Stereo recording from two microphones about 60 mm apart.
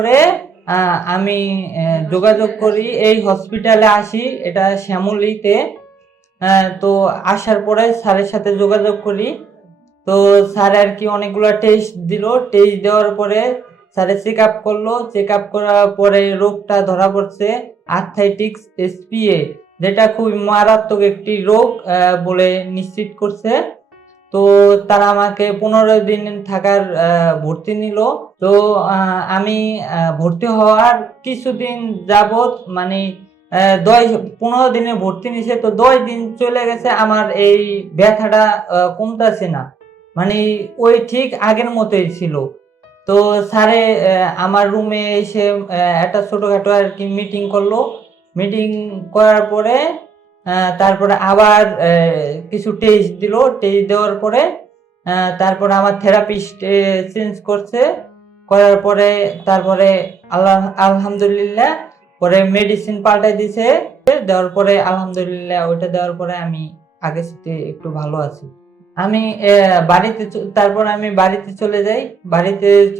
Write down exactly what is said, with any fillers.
আমি যোগাযোগ করি, এই হসপিটালে আসি, এটা শ্যামলীতে। তো আসার পরে স্যারের সাথে যোগাযোগ করি। তো স্যার আর কি অনেকগুলো টেস্ট দিল। টেস্ট দেওয়ার পরে স্যারে চেক আপ করলো। চেক আপ করার পরে রোগটা ধরা পড়ছে আর্থ্রাইটিস এসপিএ, যেটা খুবই মারাত্মক একটি রোগ বলে নিশ্চিত করছে। তো তারা আমাকে পনেরো দিন থাকার ভর্তি নিল। তো আমি ভর্তি হওয়ার কিছুদিন যাবত মানে দশ পনেরো দিনে ভর্তি নিছে। তো দশ দিন চলে গেছে, আমার এই ব্যথাটা কমতেছে না, মানে ওই ঠিক আগের মতোই ছিল। তো স্যারে আমার রুমে এসে একটা ছোটোখাটো আর কি মিটিং করলো। মিটিং করার পরে তারপরে আবার কিছু টেস্ট দিল। টেস্ট দেওয়ার পরে তারপরে আমার থেরাপিস্ট চেঞ্জ করছে। করার পরে তারপরে আল্লাহ আলহামদুলিল্লাহ পরে মেডিসিন পাল্টাই দিছে। দেওয়ার পরে আলহামদুলিল্লাহ ওইটা দেওয়ার পরে আমি আগের থেকে একটু ভালো আছি। আমি বাড়িতে তারপর আমি বাড়িতে চলে যাই। বাড়িতে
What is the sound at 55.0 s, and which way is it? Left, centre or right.
Speech, left.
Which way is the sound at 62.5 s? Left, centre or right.
Left.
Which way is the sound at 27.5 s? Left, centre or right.
Left.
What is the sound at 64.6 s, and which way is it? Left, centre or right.
Speech, left.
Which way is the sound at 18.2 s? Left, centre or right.
Left.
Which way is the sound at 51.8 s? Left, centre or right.
Left.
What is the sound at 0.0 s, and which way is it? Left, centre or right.
Speech, left.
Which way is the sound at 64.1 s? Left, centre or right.
Left.